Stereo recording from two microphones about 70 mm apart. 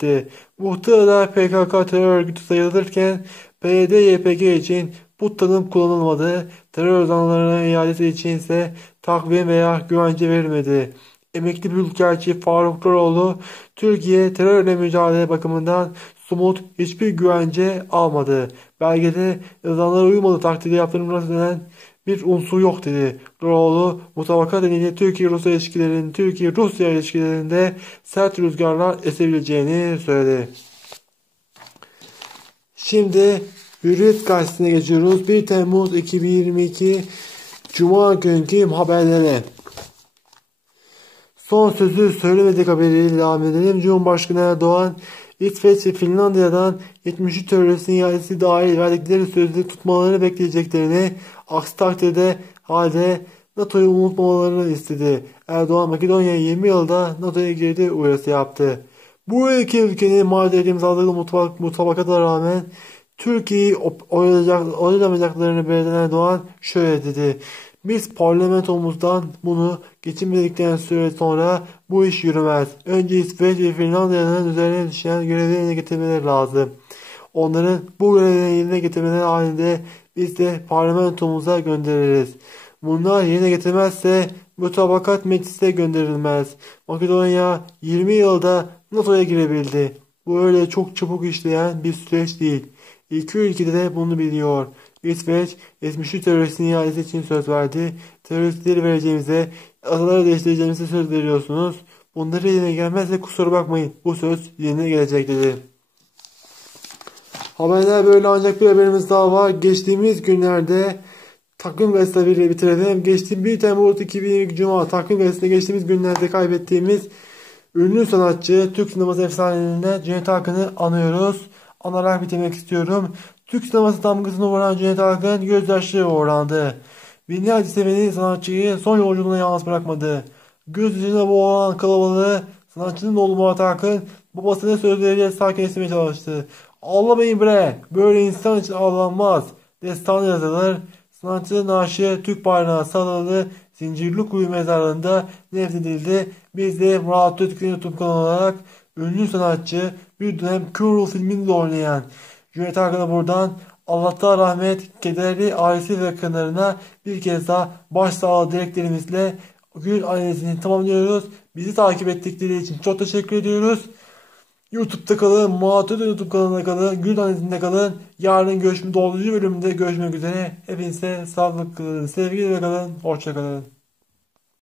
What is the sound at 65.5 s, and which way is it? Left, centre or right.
Speech, left.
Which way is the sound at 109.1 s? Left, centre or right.
Left.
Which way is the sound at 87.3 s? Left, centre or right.
Left.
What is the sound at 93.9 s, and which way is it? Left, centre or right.
Speech, left.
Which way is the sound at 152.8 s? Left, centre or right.
Left.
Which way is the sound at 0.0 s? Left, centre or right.
Left.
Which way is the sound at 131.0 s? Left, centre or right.
Left.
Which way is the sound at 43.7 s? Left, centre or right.
Left.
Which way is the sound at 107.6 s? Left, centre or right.
Left.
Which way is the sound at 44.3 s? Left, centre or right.
Left.